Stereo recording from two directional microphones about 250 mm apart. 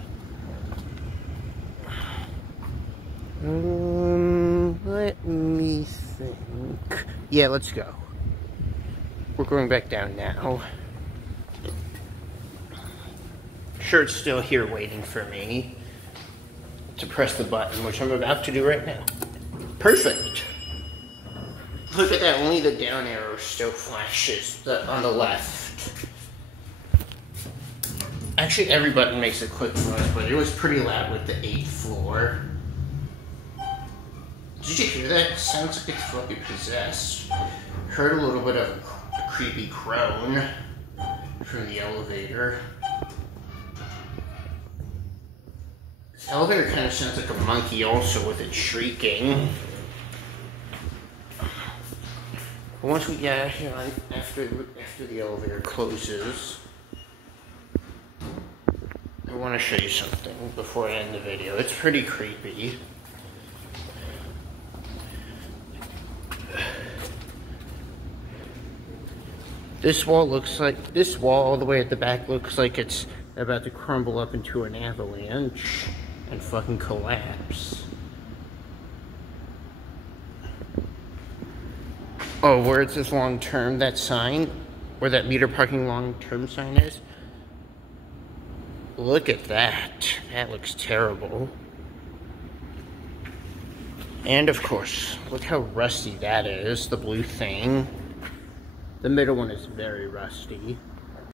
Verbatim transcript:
Um, let me think. Yeah, let's go. We're going back down now. Shirt's still here waiting for me to press the button, which I'm about to do right now. Perfect. Look at that, only the down arrow still flashes the, on the left. Actually, every button makes a quick noise, but it was pretty loud with the eighth floor. Did you hear that? It sounds like it's fucking possessed. Heard a little bit of a, a creepy groan from the elevator. This elevator kind of sounds like a monkey also with it shrieking. Once we get out here, after, after the elevator closes, I want to show you something before I end the video. It's pretty creepy. This wall looks like, this wall all the way at the back looks like it's about to crumble up into an avalanche and fucking collapse. Oh, where it says long term, that sign, where that meter parking long term sign is. Look at that. That looks terrible. And of course, look how rusty that is, the blue thing. The middle one is very rusty.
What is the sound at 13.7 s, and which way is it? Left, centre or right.
A man's voice, centre.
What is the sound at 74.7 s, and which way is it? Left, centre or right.
Speech, left.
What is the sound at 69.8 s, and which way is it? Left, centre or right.
A man's voice, centre.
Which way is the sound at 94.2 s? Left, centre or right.
Centre.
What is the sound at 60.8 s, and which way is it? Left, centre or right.
Speech, centre.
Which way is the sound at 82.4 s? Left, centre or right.
Centre.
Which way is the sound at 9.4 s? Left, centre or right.
Centre.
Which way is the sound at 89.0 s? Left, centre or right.
Centre.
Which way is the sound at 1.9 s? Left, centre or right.
Centre.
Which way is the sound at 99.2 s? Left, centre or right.
Centre.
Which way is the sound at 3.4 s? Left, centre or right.
Centre.